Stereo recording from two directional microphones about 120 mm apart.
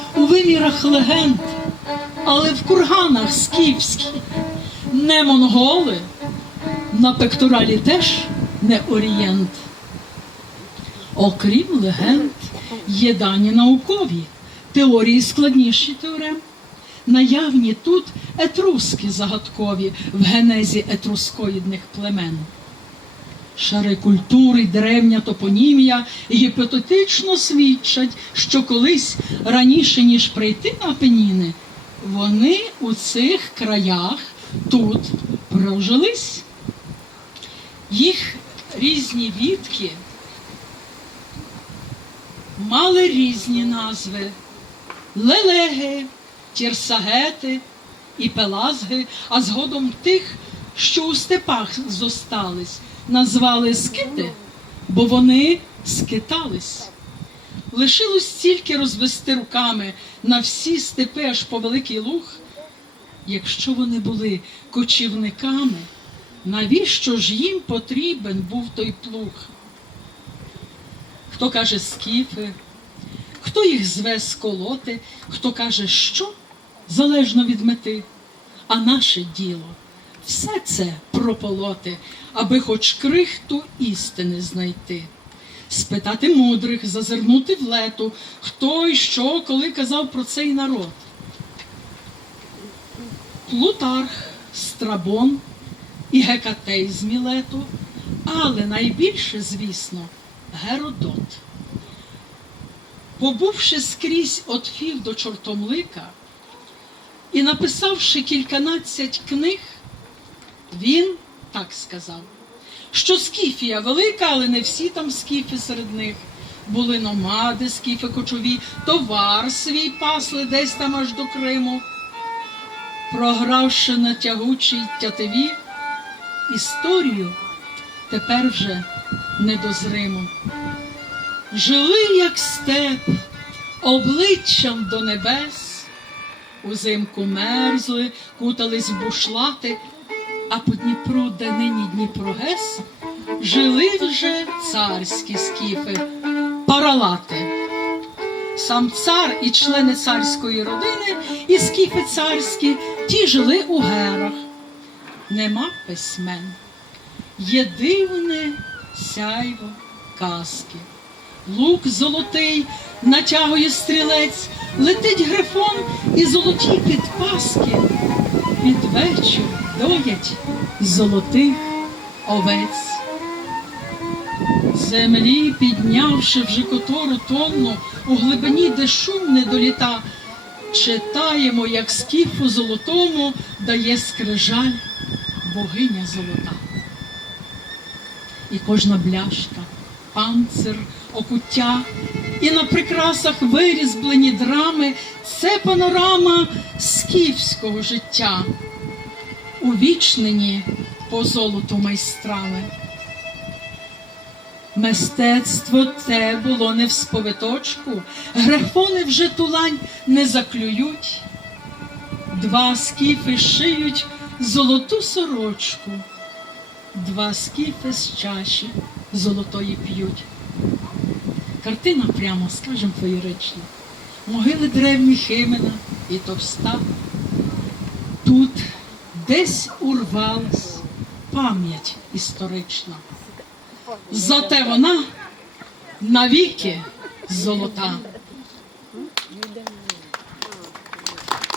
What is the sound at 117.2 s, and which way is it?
Speech, centre (ahead or behind).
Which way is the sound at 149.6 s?
Centre (ahead or behind).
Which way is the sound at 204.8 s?
5° left (ahead or behind).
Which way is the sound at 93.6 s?
Centre (ahead or behind).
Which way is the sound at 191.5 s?
5° left (ahead or behind).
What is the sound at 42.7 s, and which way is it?
Speech, centre (ahead or behind).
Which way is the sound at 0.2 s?
Centre (ahead or behind).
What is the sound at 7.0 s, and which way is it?
A woman's voice, 5° left (ahead or behind).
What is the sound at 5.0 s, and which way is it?
A woman's voice, 5° left (ahead or behind).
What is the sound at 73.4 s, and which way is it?
Speech, centre (ahead or behind).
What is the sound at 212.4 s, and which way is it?
Speech, 5° left (ahead or behind).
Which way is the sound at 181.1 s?
5° left (ahead or behind).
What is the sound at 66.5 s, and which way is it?
Speech, centre (ahead or behind).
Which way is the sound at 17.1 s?
5° left (ahead or behind).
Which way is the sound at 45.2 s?
5° left (ahead or behind).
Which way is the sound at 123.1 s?
Centre (ahead or behind).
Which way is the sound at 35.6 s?
5° left (ahead or behind).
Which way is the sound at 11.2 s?
5° left (ahead or behind).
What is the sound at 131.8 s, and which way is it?
Music, centre (ahead or behind).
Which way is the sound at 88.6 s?
Centre (ahead or behind).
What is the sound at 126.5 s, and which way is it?
Speech, centre (ahead or behind).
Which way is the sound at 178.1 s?
5° left (ahead or behind).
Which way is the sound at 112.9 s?
Centre (ahead or behind).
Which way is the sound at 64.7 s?
Centre (ahead or behind).